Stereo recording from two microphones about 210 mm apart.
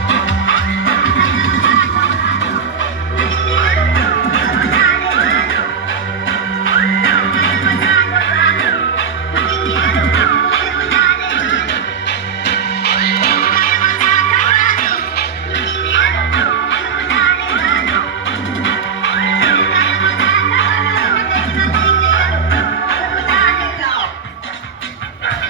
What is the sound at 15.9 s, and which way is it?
Music, 60° left (ahead or behind).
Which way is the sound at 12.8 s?
50° left (ahead or behind).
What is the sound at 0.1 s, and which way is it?
Music, 65° left (ahead or behind).